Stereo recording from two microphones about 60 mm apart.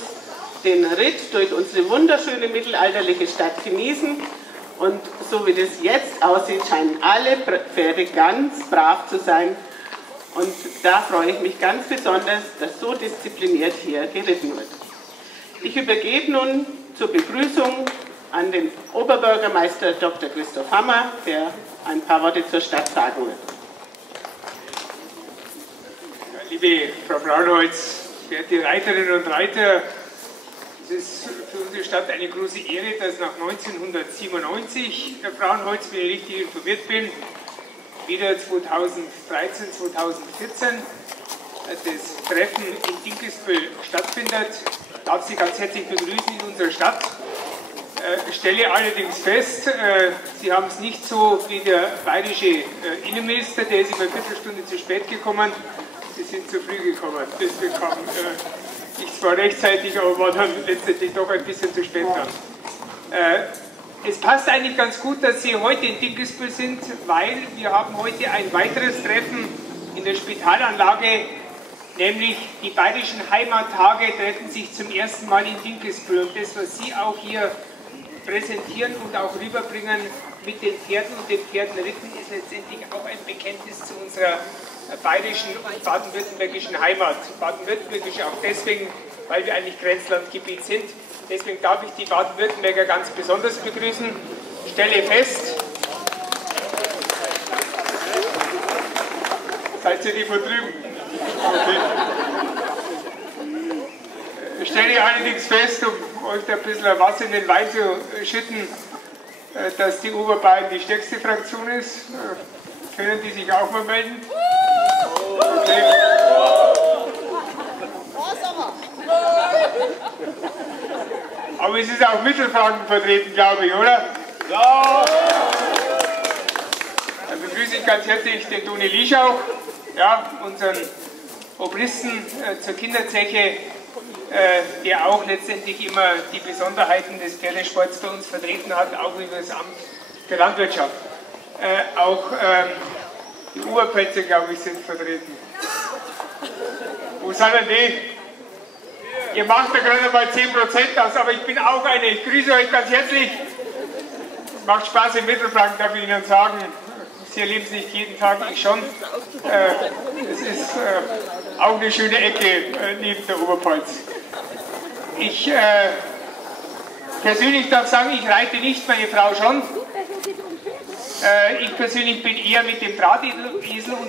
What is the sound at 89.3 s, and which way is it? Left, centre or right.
Speech, right.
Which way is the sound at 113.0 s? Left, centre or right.
Right.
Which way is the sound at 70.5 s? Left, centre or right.
Right.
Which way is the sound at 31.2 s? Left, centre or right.
Centre.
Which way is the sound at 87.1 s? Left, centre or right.
Right.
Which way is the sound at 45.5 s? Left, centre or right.
Right.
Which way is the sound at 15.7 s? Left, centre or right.
Right.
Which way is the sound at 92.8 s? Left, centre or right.
Right.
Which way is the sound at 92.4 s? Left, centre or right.
Right.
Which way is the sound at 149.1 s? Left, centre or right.
Right.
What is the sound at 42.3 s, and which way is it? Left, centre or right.
Speech, right.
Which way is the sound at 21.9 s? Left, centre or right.
Right.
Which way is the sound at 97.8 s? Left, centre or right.
Centre.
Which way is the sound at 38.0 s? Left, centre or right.
Right.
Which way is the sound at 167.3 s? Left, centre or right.
Right.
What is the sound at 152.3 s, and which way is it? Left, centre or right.
A man's voice, right.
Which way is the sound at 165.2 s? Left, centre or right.
Right.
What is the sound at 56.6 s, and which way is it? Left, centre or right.
Speech, right.